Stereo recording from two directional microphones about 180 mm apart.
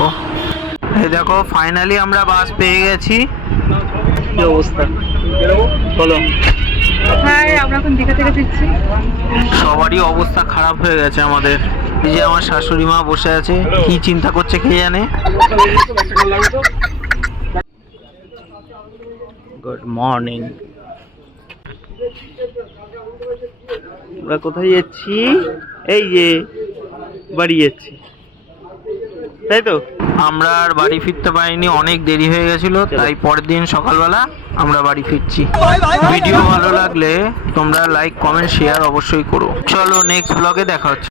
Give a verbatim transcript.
এই দেখো ফাইনালি আমরা বাস পেয়ে গেছি। কি অবস্থা বলো? হ্যাঁ আমরা এখন দিঘা থেকে ফিরছি। সবারই অবস্থা খারাপ হয়ে গেছে আমাদের। এই যে আমার শাশুড়ি মা বসে আছে, কি চিন্তা করছে কে জানে। Good morning. আমরা কোথায় যাচ্ছি? এই যে বাড়ি যাচ্ছি, তাই তো। আমরা আর বাড়ি ফিরতে পারিনি, অনেক দেরি হয়ে গেছিল, তাই পরের দিন সকালবেলা আমরা বাড়ি ফিরছি। ভিডিও ভালো লাগলে তোমরা লাইক কমেন্ট শেয়ার অবশ্যই করো। চলো নেক্সট ব্লগে দেখা হচ্ছে।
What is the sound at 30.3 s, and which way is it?
Speech, 60° left (ahead or behind).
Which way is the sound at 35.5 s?
Centre (ahead or behind).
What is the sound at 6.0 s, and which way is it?
Speech, 10° right (ahead or behind).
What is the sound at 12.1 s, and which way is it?
Speech, 55° left (ahead or behind).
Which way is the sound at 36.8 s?
45° left (ahead or behind).